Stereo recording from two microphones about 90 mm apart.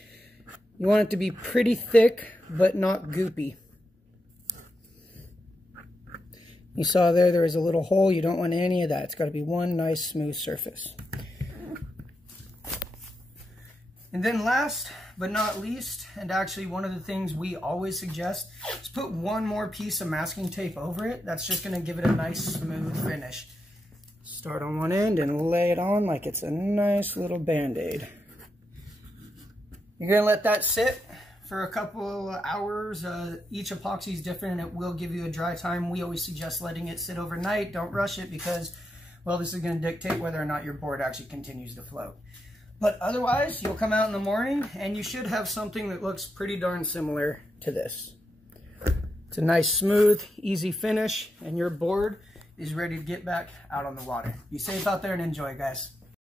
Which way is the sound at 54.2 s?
Centre (ahead or behind).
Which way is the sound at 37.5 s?
Centre (ahead or behind).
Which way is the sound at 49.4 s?
Centre (ahead or behind).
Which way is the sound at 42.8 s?
10° left (ahead or behind).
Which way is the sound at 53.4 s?
15° left (ahead or behind).